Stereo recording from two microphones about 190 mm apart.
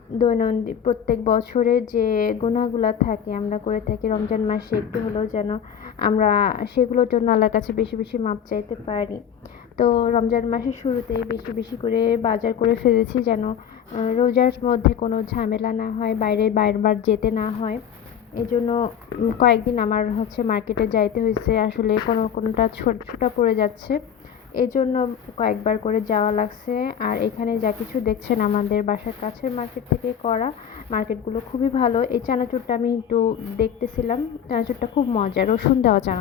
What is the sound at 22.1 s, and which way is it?
Speech, 40° left (ahead or behind).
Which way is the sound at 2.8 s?
45° left (ahead or behind).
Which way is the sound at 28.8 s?
40° left (ahead or behind).